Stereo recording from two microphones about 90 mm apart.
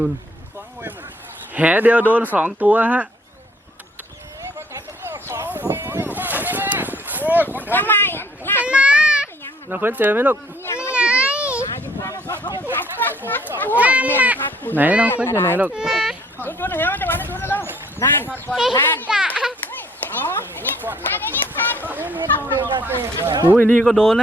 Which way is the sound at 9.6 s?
20° right (ahead or behind).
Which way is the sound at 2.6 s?
20° right (ahead or behind).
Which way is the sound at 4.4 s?
30° right (ahead or behind).